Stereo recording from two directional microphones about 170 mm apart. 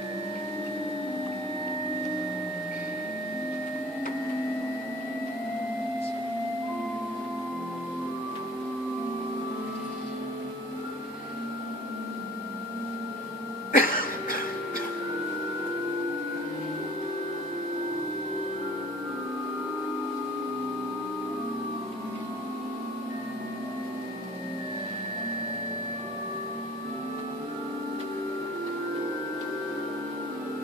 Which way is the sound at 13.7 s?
55° left (ahead or behind).